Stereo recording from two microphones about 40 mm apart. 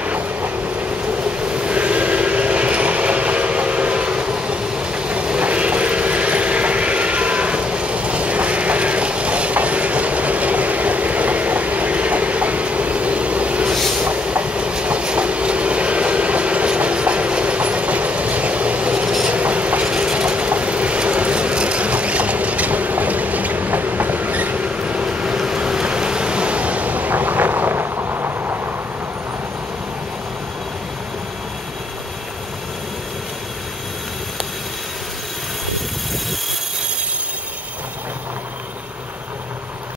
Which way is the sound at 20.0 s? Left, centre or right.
Right.